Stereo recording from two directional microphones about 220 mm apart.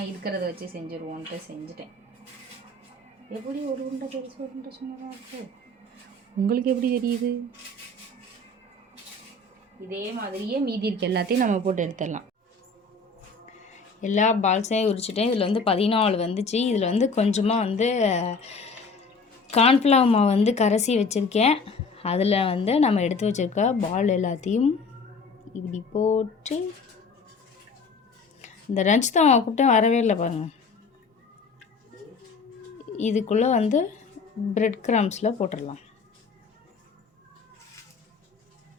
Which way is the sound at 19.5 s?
30° left (ahead or behind).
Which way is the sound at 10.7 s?
45° right (ahead or behind).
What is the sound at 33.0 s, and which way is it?
Speech, 30° left (ahead or behind).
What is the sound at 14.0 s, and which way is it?
Speech, 35° left (ahead or behind).